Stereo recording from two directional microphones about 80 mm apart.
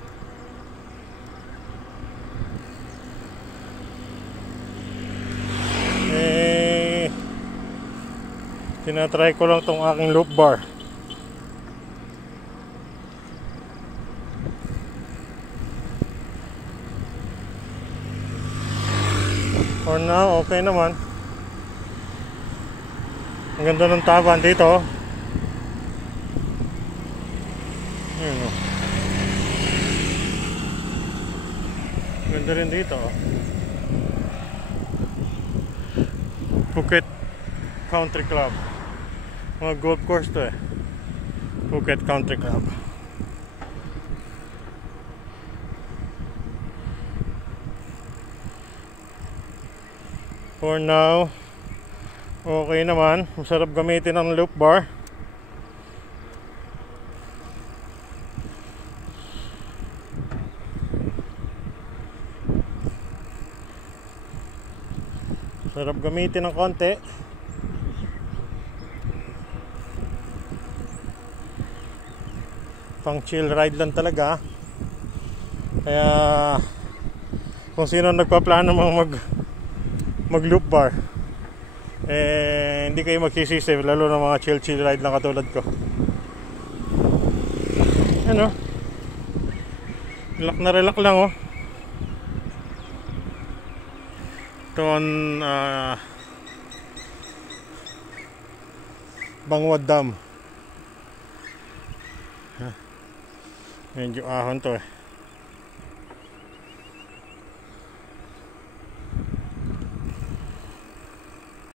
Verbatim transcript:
Eh, tinatry ko lang tong aking loop bar. For now, okay naman. Ang ganda ng taban dito. Ayun, oh. Ganda rin dito, oh. Phuket Country Club. Mga golf course to eh. Phuket Country Club. For now, okay naman. Masarap gamitin ang loop bar. Masarap gamitin ng konti. Pang chill ride lang talaga. Kaya kung sino nagpaplano mga mag mag loop bar, eh hindi kayo magsisisi, lalo na mga chill chill ride lang katulad ko. Ano, relax na relax lang, oh. Ito ang uh, Bangwad Dam. Medyo ahon to eh.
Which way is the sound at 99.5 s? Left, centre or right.
Right.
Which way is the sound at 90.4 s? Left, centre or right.
Right.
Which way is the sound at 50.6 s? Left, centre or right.
Centre.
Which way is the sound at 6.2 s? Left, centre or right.
Right.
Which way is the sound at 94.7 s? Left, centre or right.
Centre.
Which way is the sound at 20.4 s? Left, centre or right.
Right.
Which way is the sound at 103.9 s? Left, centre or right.
Right.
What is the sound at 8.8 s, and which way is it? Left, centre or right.
Speech, right.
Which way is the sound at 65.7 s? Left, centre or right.
Right.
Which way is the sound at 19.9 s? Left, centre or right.
Right.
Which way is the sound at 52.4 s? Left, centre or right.
Centre.